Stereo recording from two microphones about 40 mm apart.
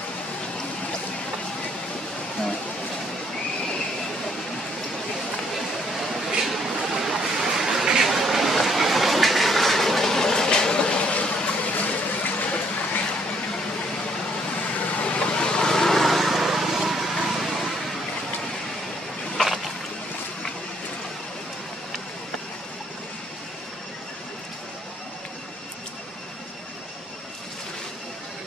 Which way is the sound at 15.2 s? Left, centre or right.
Centre.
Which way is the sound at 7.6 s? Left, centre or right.
Centre.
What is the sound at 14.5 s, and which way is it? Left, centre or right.
Vehicle, left.